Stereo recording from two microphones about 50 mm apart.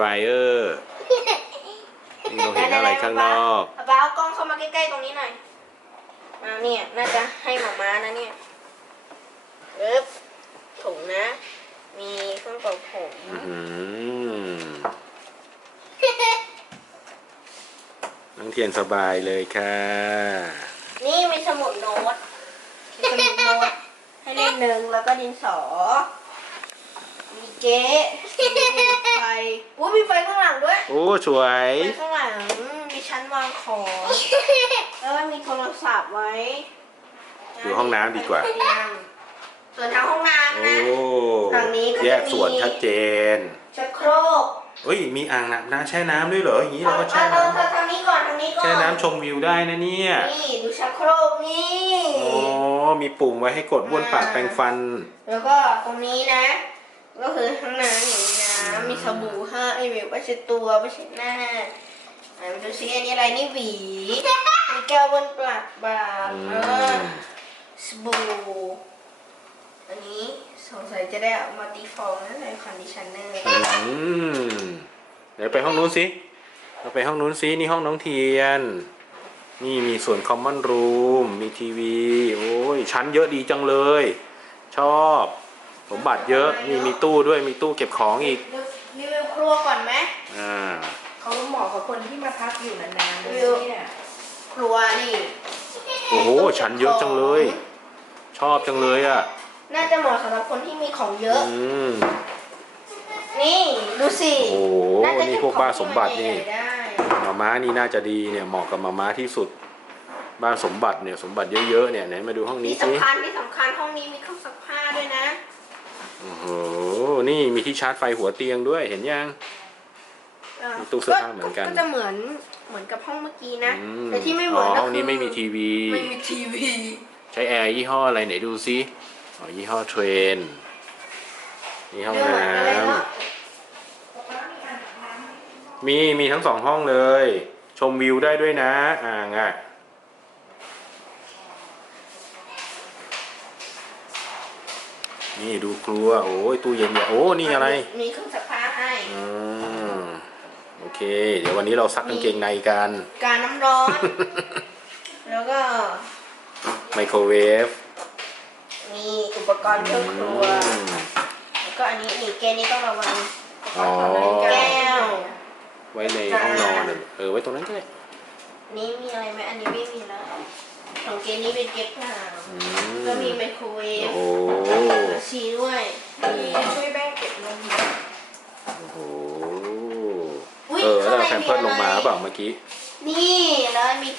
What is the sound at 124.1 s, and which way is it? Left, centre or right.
Speech, left.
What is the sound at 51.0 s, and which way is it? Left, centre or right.
Speech, centre.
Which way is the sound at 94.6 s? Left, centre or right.
Centre.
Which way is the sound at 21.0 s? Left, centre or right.
Right.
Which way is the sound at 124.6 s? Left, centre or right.
Centre.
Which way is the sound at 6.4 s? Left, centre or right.
Right.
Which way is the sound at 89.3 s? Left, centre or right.
Centre.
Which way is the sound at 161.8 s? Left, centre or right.
Centre.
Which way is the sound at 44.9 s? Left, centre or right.
Centre.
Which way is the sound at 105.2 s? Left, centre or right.
Centre.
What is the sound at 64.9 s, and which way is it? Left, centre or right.
Speech, centre.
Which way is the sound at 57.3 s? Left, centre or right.
Centre.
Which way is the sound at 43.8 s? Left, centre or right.
Left.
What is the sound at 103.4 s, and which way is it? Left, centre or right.
Speech, centre.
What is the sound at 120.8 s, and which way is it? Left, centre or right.
Speech, centre.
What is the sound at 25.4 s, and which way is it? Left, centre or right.
Speech, right.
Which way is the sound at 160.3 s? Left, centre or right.
Centre.